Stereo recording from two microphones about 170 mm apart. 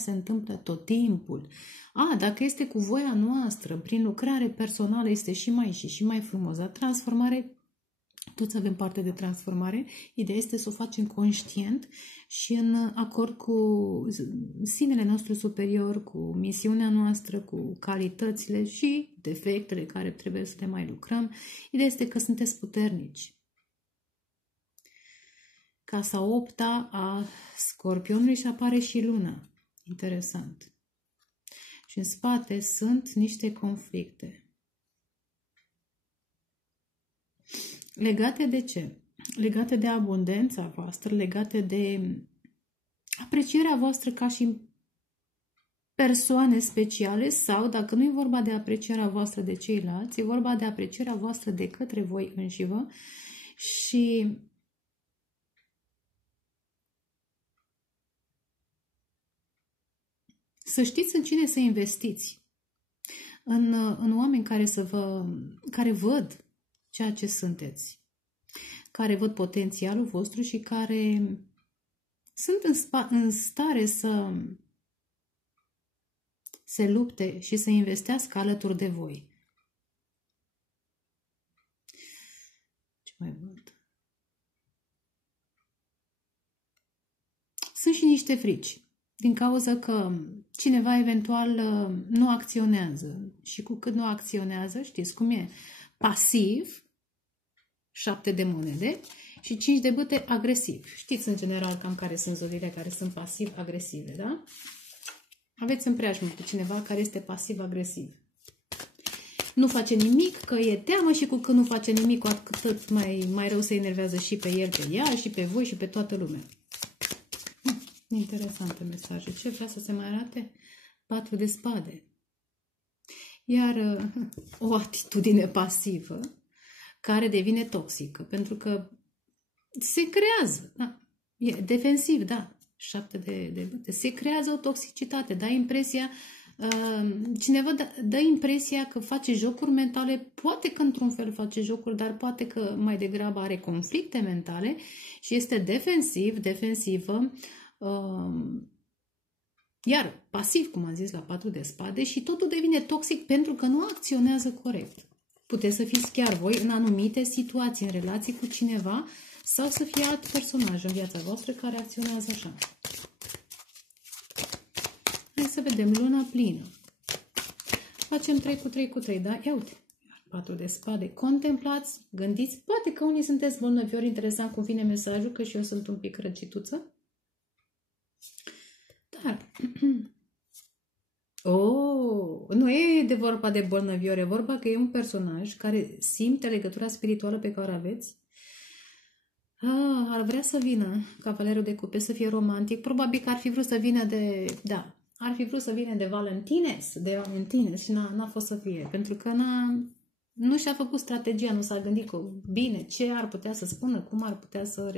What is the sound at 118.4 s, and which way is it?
Speech, 20° left (ahead or behind).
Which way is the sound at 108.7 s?
25° left (ahead or behind).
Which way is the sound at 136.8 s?
50° left (ahead or behind).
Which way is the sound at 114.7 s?
30° left (ahead or behind).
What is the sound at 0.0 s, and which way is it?
Speech, 40° left (ahead or behind).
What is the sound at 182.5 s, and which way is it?
Speech, 45° left (ahead or behind).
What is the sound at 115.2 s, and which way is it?
Speech, 45° left (ahead or behind).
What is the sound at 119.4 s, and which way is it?
Speech, 45° left (ahead or behind).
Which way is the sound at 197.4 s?
25° left (ahead or behind).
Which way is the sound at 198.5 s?
50° left (ahead or behind).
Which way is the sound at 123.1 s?
50° left (ahead or behind).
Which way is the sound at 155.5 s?
50° left (ahead or behind).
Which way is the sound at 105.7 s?
50° left (ahead or behind).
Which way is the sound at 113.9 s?
55° left (ahead or behind).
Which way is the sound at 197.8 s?
40° left (ahead or behind).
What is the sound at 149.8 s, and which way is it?
A woman's voice, 50° left (ahead or behind).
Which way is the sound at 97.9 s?
55° left (ahead or behind).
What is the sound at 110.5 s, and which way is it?
Speech, 40° left (ahead or behind).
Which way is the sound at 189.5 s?
50° left (ahead or behind).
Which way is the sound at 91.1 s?
50° left (ahead or behind).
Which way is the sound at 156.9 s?
50° left (ahead or behind).